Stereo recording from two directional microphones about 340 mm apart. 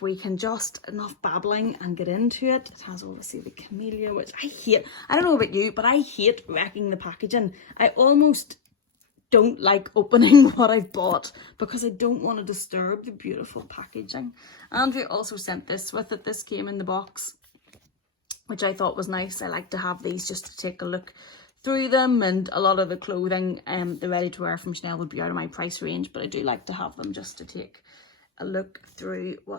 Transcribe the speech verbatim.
we can just, enough babbling and get into it. It has obviously the camellia, which I hate. I don't know about you, but I hate wrecking the packaging. I almost don't like opening what I've bought because I don't want to disturb the beautiful packaging. Andrea also sent this with it. This came in the box, which I thought was nice. I like to have these just to take a look through them, and a lot of the clothing, um, the ready to wear from Chanel would be out of my price range, but I do like to have them just to take a look through what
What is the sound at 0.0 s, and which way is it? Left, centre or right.
A woman's voice, centre.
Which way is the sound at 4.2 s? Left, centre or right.
Left.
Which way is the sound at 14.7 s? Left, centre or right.
Centre.